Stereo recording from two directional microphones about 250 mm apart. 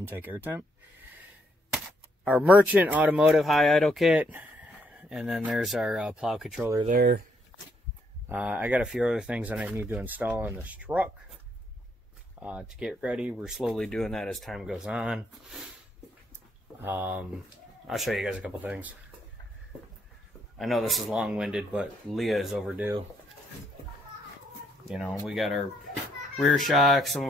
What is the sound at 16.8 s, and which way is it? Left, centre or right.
Speech, centre.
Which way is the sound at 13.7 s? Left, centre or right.
Centre.